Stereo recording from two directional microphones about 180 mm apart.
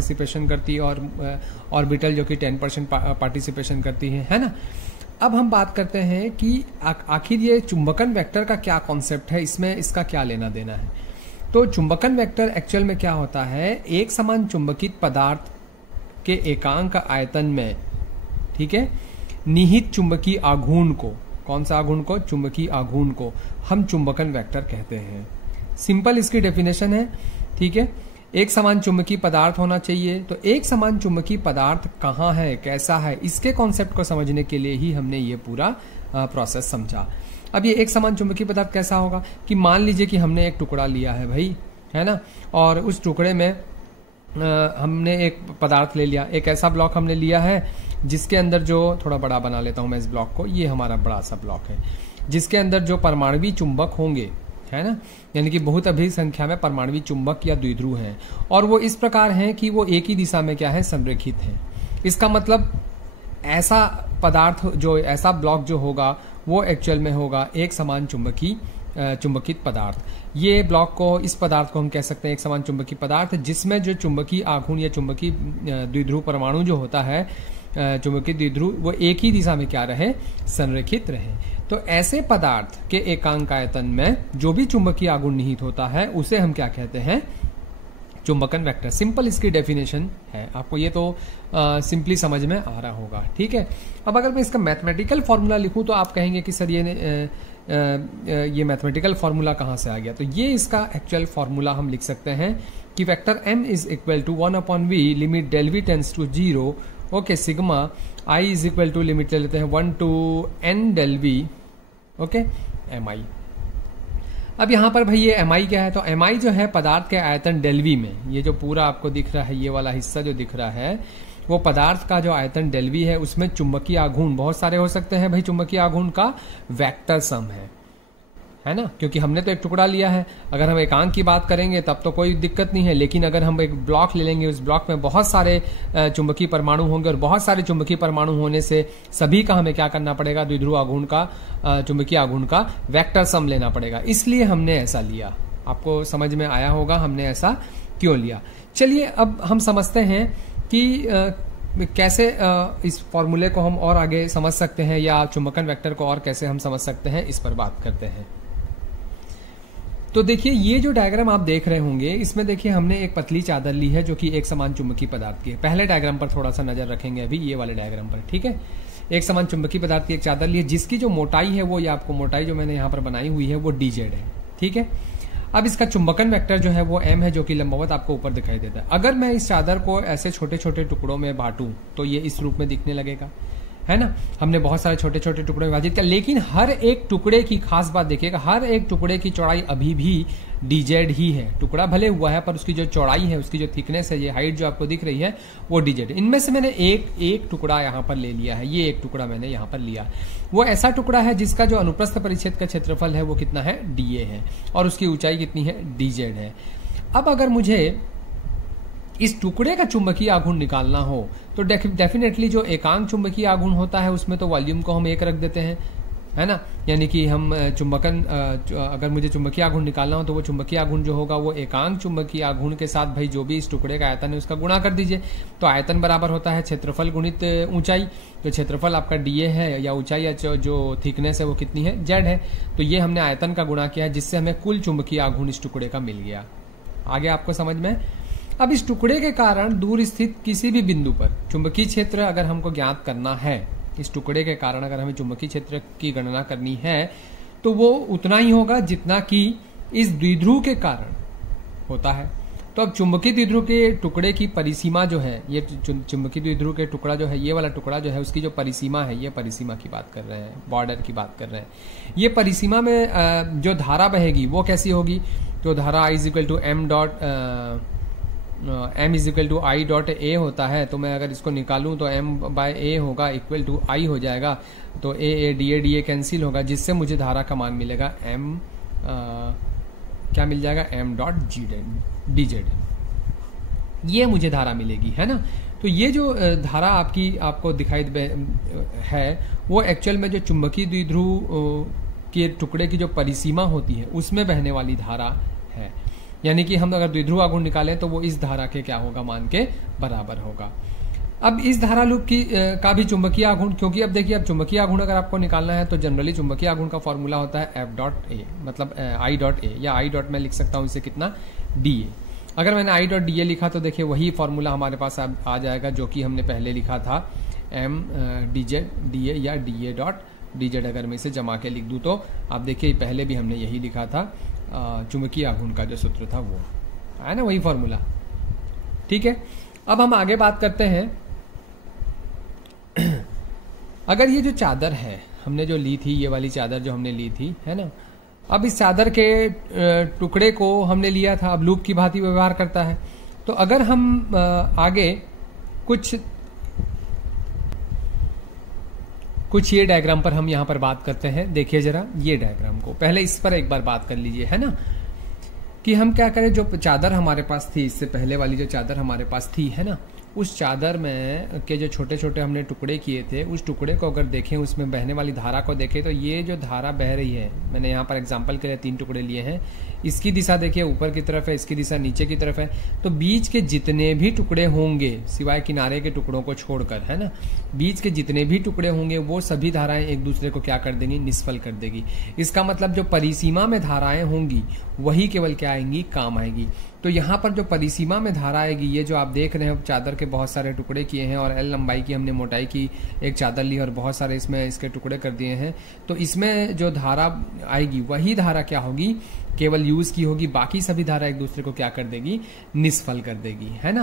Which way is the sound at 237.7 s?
40° right (ahead or behind).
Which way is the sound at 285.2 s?
40° right (ahead or behind).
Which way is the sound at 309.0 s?
35° right (ahead or behind).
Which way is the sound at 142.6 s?
35° right (ahead or behind).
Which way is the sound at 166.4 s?
40° right (ahead or behind).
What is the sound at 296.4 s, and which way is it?
Speech, 35° right (ahead or behind).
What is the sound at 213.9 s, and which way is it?
Speech, 35° right (ahead or behind).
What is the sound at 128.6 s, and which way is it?
A man's voice, 30° right (ahead or behind).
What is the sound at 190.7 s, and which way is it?
A man's voice, 40° right (ahead or behind).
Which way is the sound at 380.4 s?
45° right (ahead or behind).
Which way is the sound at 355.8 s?
45° right (ahead or behind).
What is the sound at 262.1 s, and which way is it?
Speech, 40° right (ahead or behind).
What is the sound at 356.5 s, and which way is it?
Speech, 50° right (ahead or behind).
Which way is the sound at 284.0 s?
35° right (ahead or behind).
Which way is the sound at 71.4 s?
35° right (ahead or behind).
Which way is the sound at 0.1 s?
45° right (ahead or behind).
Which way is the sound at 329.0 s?
40° right (ahead or behind).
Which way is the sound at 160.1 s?
35° right (ahead or behind).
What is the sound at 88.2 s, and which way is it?
Speech, 40° right (ahead or behind).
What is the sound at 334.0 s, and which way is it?
A man's voice, 35° right (ahead or behind).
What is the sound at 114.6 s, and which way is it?
Speech, 45° right (ahead or behind).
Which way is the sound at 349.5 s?
35° right (ahead or behind).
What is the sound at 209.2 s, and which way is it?
A man's voice, 40° right (ahead or behind).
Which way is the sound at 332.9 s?
40° right (ahead or behind).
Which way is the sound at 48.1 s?
40° right (ahead or behind).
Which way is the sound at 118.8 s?
35° right (ahead or behind).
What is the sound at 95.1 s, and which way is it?
Speech, 40° right (ahead or behind).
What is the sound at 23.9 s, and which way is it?
Speech, 40° right (ahead or behind).